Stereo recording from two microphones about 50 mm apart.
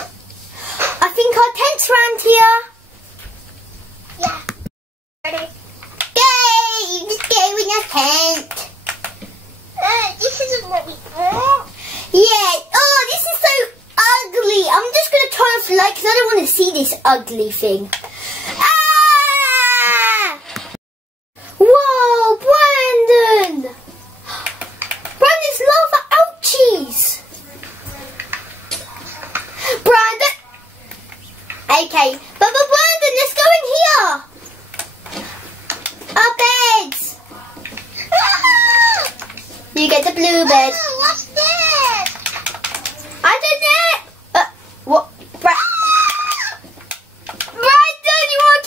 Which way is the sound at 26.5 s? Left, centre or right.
Centre.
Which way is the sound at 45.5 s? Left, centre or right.
Right.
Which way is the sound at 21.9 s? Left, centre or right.
Centre.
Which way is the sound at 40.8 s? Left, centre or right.
Right.